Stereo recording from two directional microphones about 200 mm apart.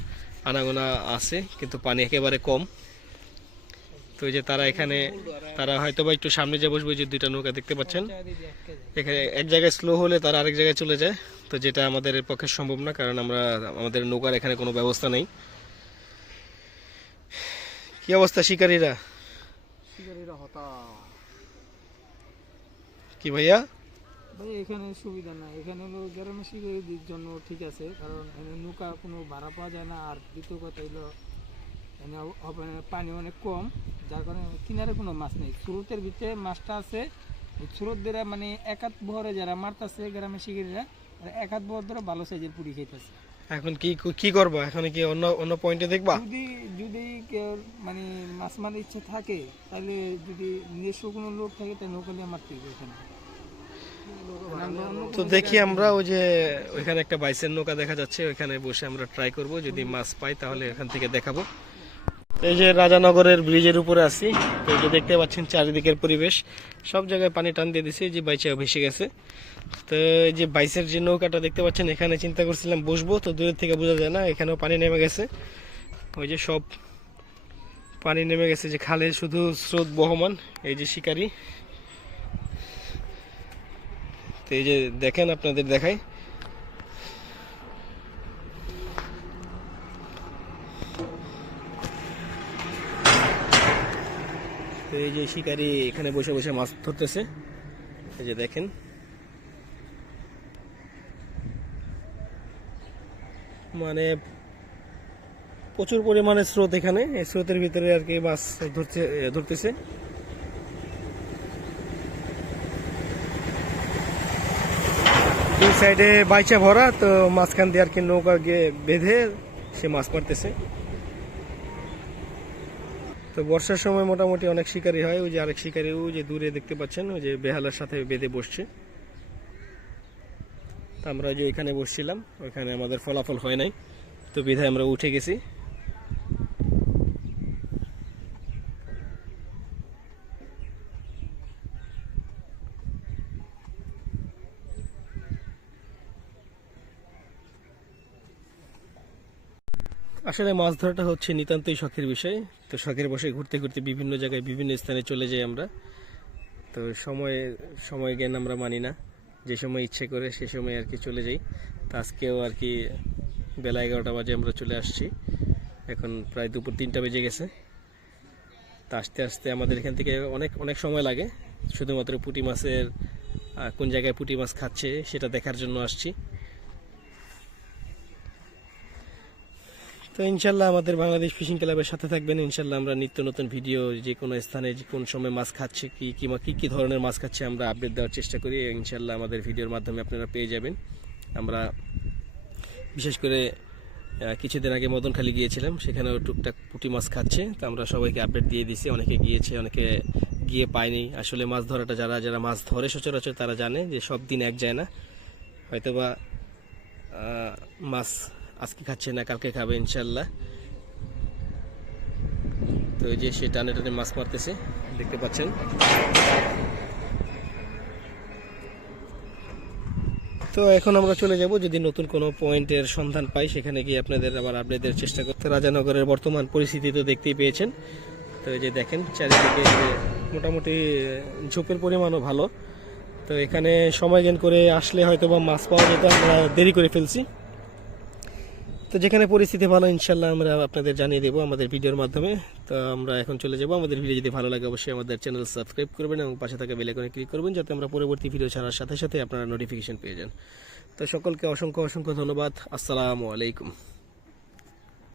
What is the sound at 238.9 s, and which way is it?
Speech, 40° right (ahead or behind).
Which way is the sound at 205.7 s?
35° right (ahead or behind).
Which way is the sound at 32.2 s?
25° right (ahead or behind).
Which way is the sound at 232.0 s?
20° right (ahead or behind).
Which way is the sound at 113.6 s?
55° left (ahead or behind).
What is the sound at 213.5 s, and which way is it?
Speech, 25° right (ahead or behind).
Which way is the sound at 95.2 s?
15° right (ahead or behind).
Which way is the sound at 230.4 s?
15° right (ahead or behind).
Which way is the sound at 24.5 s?
35° right (ahead or behind).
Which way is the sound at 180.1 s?
30° right (ahead or behind).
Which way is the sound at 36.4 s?
30° right (ahead or behind).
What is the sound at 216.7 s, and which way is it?
Vehicle, 60° right (ahead or behind).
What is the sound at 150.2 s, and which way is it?
Speech, 20° right (ahead or behind).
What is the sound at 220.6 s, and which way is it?
Speech, 35° right (ahead or behind).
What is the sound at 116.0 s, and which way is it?
Speech, 10° right (ahead or behind).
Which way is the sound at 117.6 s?
15° right (ahead or behind).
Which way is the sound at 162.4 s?
20° right (ahead or behind).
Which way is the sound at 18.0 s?
10° right (ahead or behind).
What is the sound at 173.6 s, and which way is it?
Speech, 25° right (ahead or behind).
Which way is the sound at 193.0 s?
35° right (ahead or behind).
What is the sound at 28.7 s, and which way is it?
Speech, 25° right (ahead or behind).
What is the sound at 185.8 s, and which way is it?
Speech, 25° right (ahead or behind).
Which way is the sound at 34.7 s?
30° right (ahead or behind).